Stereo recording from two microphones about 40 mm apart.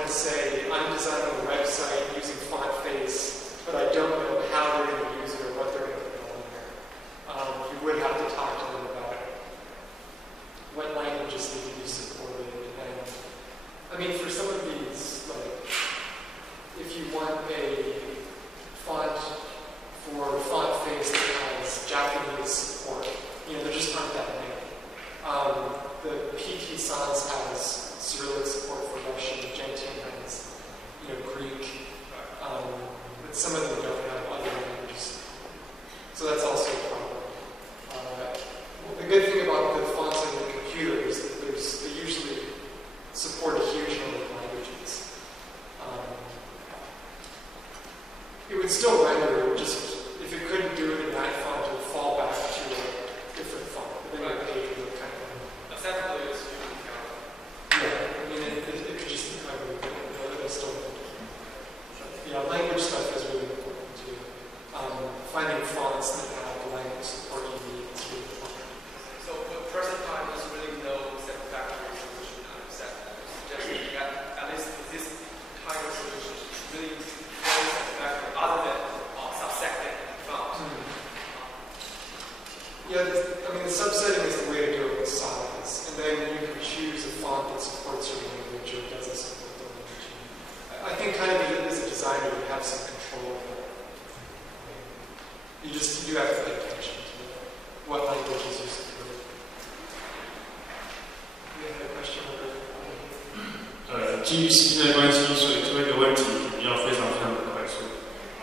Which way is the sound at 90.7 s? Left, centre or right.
Centre.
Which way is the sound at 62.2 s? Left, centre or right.
Centre.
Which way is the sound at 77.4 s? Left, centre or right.
Centre.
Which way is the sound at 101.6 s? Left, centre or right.
Centre.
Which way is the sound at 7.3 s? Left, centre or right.
Centre.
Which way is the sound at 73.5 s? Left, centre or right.
Centre.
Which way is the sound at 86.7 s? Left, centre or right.
Centre.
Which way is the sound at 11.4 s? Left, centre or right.
Centre.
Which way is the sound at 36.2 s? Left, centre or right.
Centre.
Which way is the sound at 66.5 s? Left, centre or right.
Centre.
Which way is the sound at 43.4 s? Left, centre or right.
Centre.